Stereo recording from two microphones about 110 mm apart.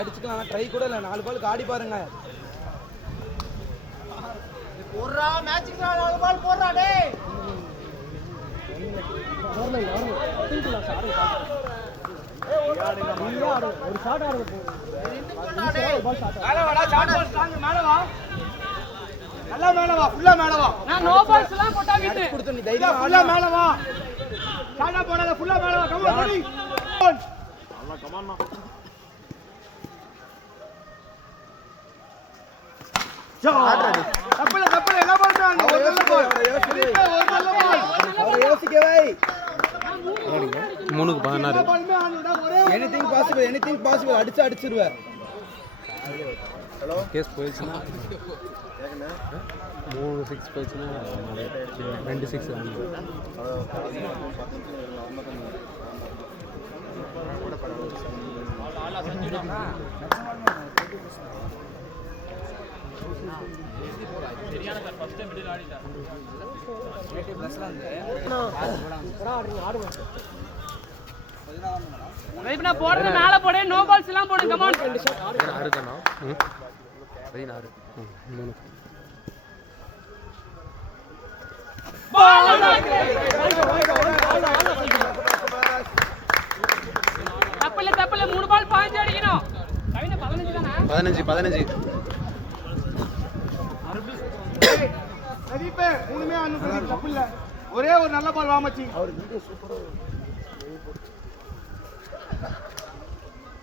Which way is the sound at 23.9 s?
10° right (ahead or behind).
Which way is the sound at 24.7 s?
5° left (ahead or behind).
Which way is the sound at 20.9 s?
5° right (ahead or behind).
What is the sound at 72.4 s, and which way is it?
Speech, 10° left (ahead or behind).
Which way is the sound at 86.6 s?
5° left (ahead or behind).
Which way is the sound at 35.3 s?
5° left (ahead or behind).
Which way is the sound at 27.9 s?
30° left (ahead or behind).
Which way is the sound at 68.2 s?
30° left (ahead or behind).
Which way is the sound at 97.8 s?
5° left (ahead or behind).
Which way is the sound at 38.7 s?
50° left (ahead or behind).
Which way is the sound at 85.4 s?
40° left (ahead or behind).